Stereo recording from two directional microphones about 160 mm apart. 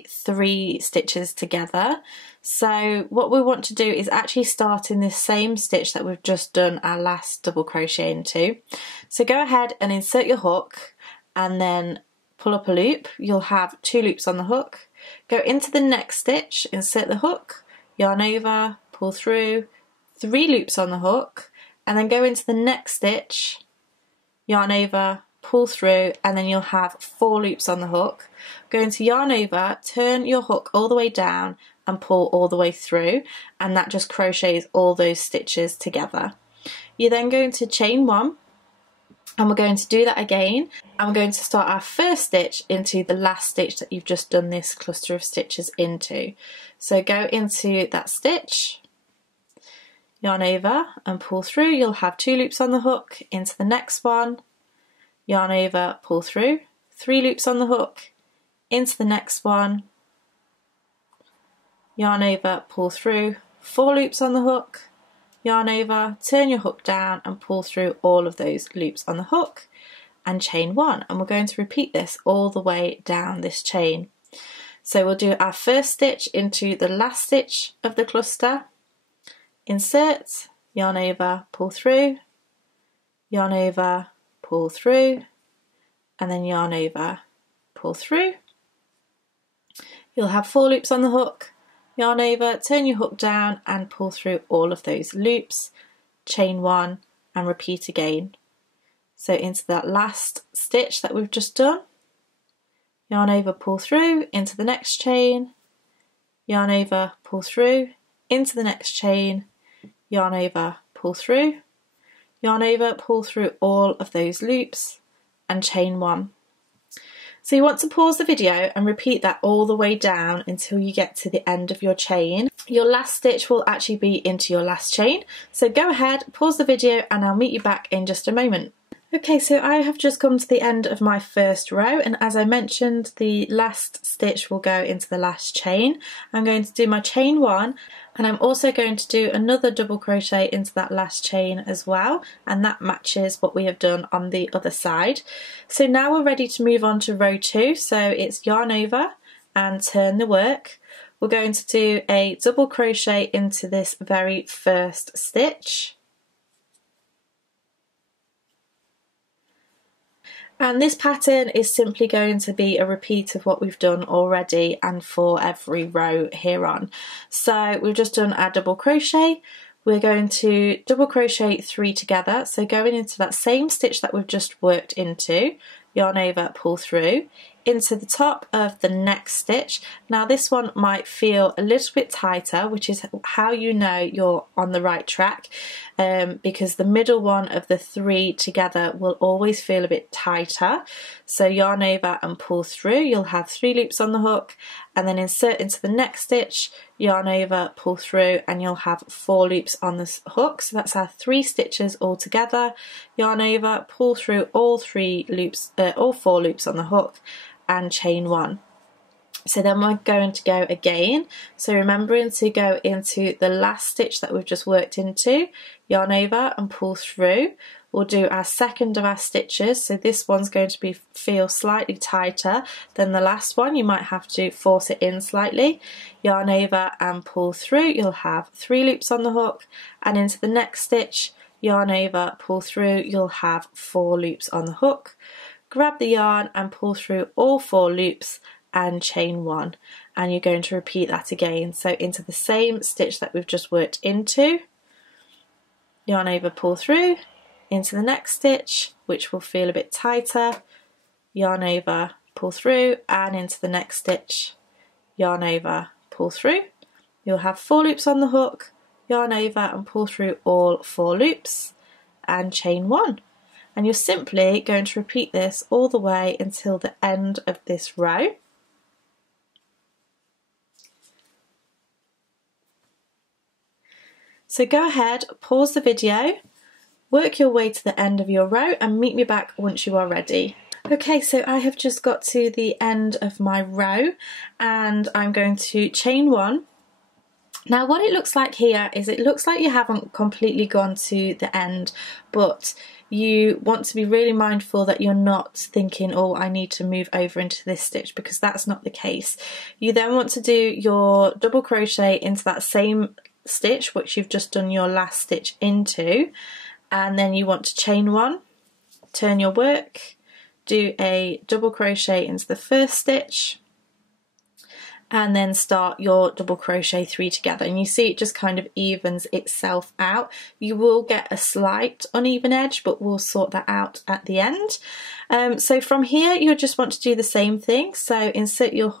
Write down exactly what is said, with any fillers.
three stitches together. So what we want to do is actually start in this same stitch that we've just done our last double crochet into. So go ahead and insert your hook and then pull up a loop. You'll have two loops on the hook. Go into the next stitch, insert the hook, yarn over, pull through, three loops on the hook, and then go into the next stitch, yarn over, pull through, and then you'll have four loops on the hook. Go into yarn over, turn your hook all the way down and pull all the way through, and that just crochets all those stitches together. You're then going to chain one, and we're going to do that again, and we're going to start our first stitch into the last stitch that you've just done this cluster of stitches into. So go into that stitch, yarn over and pull through. You'll have two loops on the hook, into the next one, yarn over, pull through, three loops on the hook, into the next one, yarn over, pull through, four loops on the hook, yarn over, turn your hook down and pull through all of those loops on the hook and chain one. And we're going to repeat this all the way down this chain. So we'll do our first stitch into the last stitch of the cluster, insert, yarn over, pull through, yarn over, pull through, and then yarn over, pull through. You'll have four loops on the hook, yarn over, turn your hook down and pull through all of those loops, chain one and repeat again. So into that last stitch that we've just done, yarn over, pull through, into the next chain, yarn over, pull through, into the next chain, yarn over, pull through, yarn over, pull through all of those loops and chain one. So you want to pause the video and repeat that all the way down until you get to the end of your chain. Your last stitch will actually be into your last chain. So go ahead, pause the video and I'll meet you back in just a moment. Okay, so I have just come to the end of my first row, and as I mentioned, the last stitch will go into the last chain. I'm going to do my chain one, and I'm also going to do another double crochet into that last chain as well, and that matches what we have done on the other side. So now we're ready to move on to row two, so it's yarn over and turn the work. We're going to do a double crochet into this very first stitch. And this pattern is simply going to be a repeat of what we've done already and for every row here on. So we've just done our double crochet. We're going to double crochet three together. So going into that same stitch that we've just worked into, yarn over, pull through into the top of the next stitch. Now this one might feel a little bit tighter, which is how you know you're on the right track, um, because the middle one of the three together will always feel a bit tighter. So yarn over and pull through, you'll have three loops on the hook, and then insert into the next stitch, yarn over, pull through, and you'll have four loops on this hook. So that's our three stitches all together. Yarn over, pull through all three loops, uh, all four loops on the hook, and chain one. So then we're going to go again, so remembering to go into the last stitch that we've just worked into, yarn over and pull through. We'll do our second of our stitches, so this one's going to be feel slightly tighter than the last one. You might have to force it in slightly. Yarn over and pull through, you'll have three loops on the hook, and into the next stitch, yarn over, pull through, you'll have four loops on the hook. Grab the yarn and pull through all four loops and chain one, and you're going to repeat that again. So into the same stitch that we've just worked into, yarn over, pull through, into the next stitch, which will feel a bit tighter, yarn over, pull through, and into the next stitch, yarn over, pull through. You'll have four loops on the hook, yarn over and pull through all four loops and chain one. And you're simply going to repeat this all the way until the end of this row. So go ahead, pause the video, work your way to the end of your row and meet me back once you are ready. Okay, so I have just got to the end of my row and I'm going to chain one. Now what it looks like here is it looks like you haven't completely gone to the end, but you want to be really mindful that you're not thinking, oh, I need to move over into this stitch, because that's not the case. You then want to do your double crochet into that same stitch which you've just done your last stitch into, and then you want to chain one, turn your work, do a double crochet into the first stitch, and then start your double crochet three together, and you see it just kind of evens itself out. You will get a slight uneven edge, but we'll sort that out at the end. Um, so from here you just want to do the same thing, so insert your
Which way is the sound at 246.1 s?
35° left (ahead or behind).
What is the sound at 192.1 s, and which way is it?
Speech, 30° left (ahead or behind).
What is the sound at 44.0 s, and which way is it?
Speech, 30° left (ahead or behind).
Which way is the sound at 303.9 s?
45° left (ahead or behind).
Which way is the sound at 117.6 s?
35° left (ahead or behind).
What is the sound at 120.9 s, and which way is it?
Speech, 30° left (ahead or behind).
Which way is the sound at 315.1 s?
30° left (ahead or behind).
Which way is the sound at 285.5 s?
30° left (ahead or behind).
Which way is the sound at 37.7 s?
35° left (ahead or behind).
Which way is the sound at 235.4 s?
35° left (ahead or behind).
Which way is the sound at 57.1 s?
30° left (ahead or behind).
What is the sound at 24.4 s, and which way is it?
Speech, 35° left (ahead or behind).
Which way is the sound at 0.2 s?
35° left (ahead or behind).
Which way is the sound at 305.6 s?
35° left (ahead or behind).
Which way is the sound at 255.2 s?
30° left (ahead or behind).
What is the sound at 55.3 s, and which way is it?
Speech, 30° left (ahead or behind).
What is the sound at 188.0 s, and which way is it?
Speech, 35° left (ahead or behind).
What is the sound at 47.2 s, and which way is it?
Speech, 30° left (ahead or behind).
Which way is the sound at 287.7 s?
35° left (ahead or behind).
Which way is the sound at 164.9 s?
30° left (ahead or behind).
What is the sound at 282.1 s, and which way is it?
Speech, 30° left (ahead or behind).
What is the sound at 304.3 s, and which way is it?
Speech, 30° left (ahead or behind).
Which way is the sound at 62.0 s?
35° left (ahead or behind).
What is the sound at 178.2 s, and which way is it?
Speech, 30° left (ahead or behind).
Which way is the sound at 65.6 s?
35° left (ahead or behind).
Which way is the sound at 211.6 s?
35° left (ahead or behind).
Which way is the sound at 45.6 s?
30° left (ahead or behind).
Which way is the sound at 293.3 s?
30° left (ahead or behind).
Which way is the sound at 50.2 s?
35° left (ahead or behind).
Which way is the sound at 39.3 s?
35° left (ahead or behind).